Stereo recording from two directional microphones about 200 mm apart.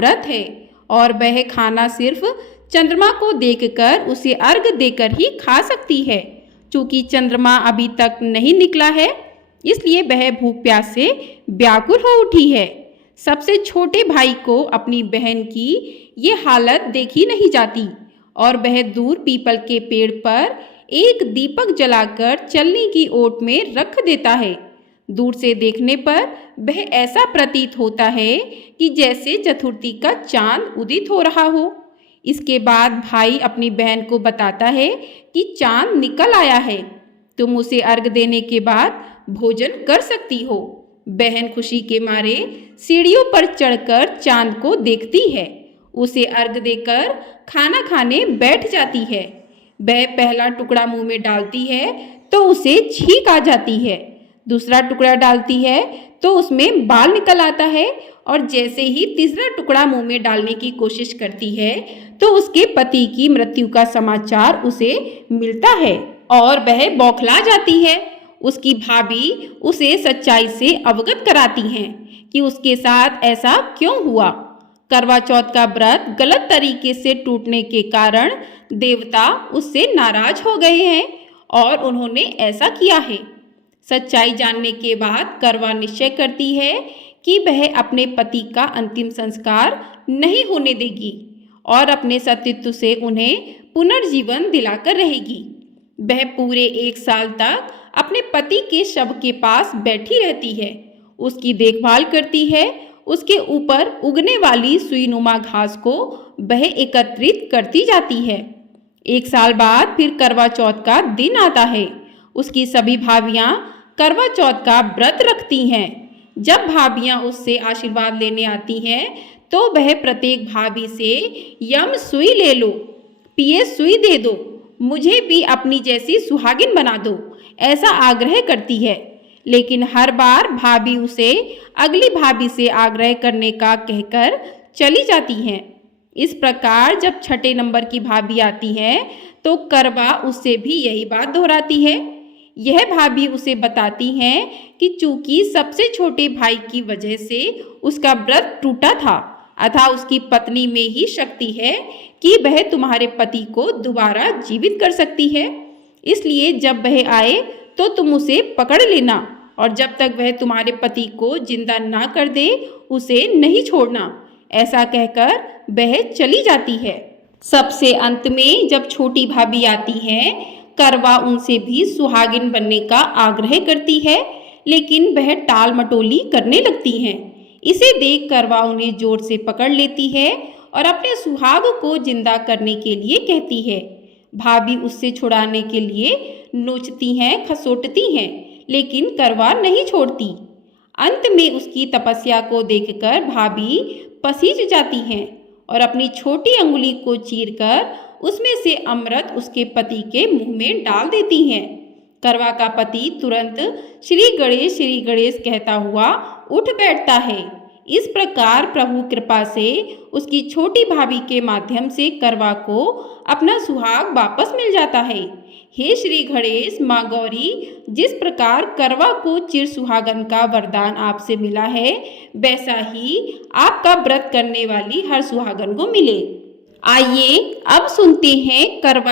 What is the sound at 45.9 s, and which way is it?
A woman's voice, 45° left (ahead or behind).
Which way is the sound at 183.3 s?
40° left (ahead or behind).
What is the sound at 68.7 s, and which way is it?
A woman's voice, 40° left (ahead or behind).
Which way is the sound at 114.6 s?
40° left (ahead or behind).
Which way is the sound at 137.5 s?
40° left (ahead or behind).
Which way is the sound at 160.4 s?
40° left (ahead or behind).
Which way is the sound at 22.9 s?
45° left (ahead or behind).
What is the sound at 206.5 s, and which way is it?
A woman's voice, 40° left (ahead or behind).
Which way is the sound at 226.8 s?
50° left (ahead or behind).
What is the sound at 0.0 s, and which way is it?
A woman's voice, 40° left (ahead or behind).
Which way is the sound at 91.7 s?
40° left (ahead or behind).